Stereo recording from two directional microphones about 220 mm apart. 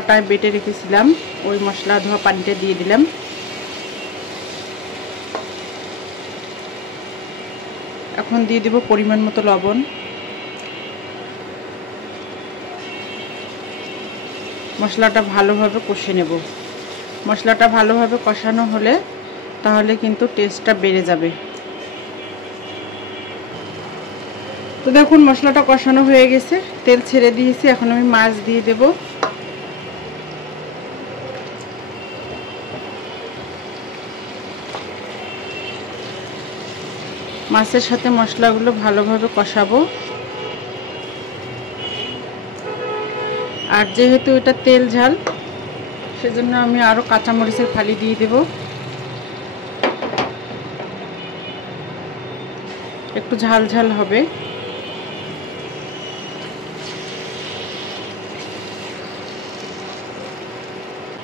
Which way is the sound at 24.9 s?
40° left (ahead or behind).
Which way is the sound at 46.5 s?
55° left (ahead or behind).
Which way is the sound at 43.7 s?
55° left (ahead or behind).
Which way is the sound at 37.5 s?
55° left (ahead or behind).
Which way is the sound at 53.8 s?
55° left (ahead or behind).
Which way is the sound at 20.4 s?
55° left (ahead or behind).